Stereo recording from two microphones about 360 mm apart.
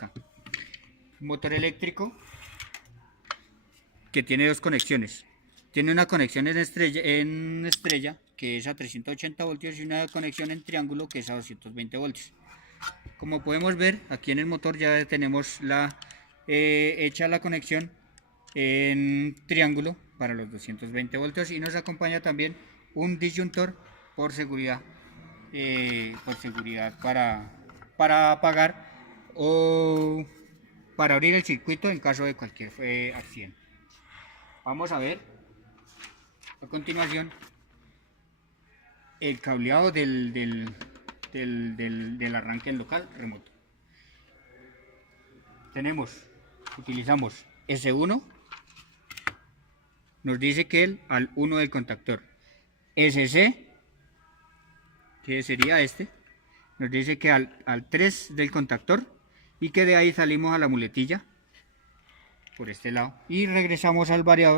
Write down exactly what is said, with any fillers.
acá. Un motor eléctrico que tiene dos conexiones. Tiene una conexión en estrella, en estrella que es a trescientos ochenta voltios y una conexión en triángulo que es a doscientos veinte voltios. Como podemos ver, aquí en el motor ya tenemos la eh, hecha la conexión en triángulo para los doscientos veinte voltios, y nos acompaña también un disyuntor por seguridad, eh, por seguridad para, para apagar o para abrir el circuito en caso de cualquier eh, accidente. Vamos a ver a continuación el cableado del, del, del, del, del arranque en local remoto. Tenemos, utilizamos ese uno, nos dice que el al uno del contactor. ese ce, que sería este, nos dice que al, al tres del contactor, y que de ahí salimos a la muletilla por este lado y regresamos al variador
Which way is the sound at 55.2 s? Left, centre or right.
Right.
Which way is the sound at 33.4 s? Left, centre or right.
Right.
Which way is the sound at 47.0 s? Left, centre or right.
Right.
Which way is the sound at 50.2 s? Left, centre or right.
Right.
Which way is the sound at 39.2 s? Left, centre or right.
Right.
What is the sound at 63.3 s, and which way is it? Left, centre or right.
Speech, right.